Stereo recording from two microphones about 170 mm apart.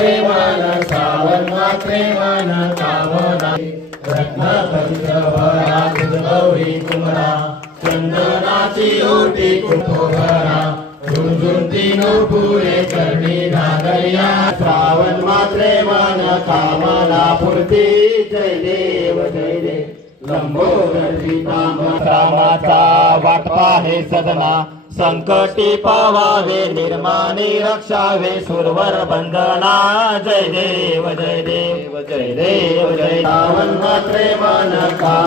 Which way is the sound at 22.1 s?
60° right (ahead or behind).